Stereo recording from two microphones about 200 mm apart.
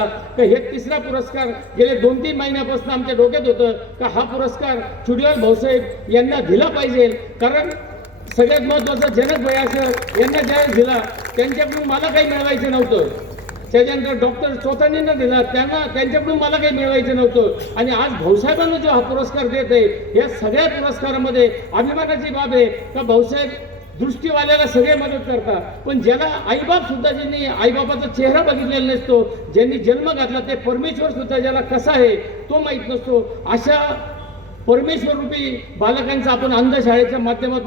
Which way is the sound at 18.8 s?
65° right (ahead or behind).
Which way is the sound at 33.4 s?
60° right (ahead or behind).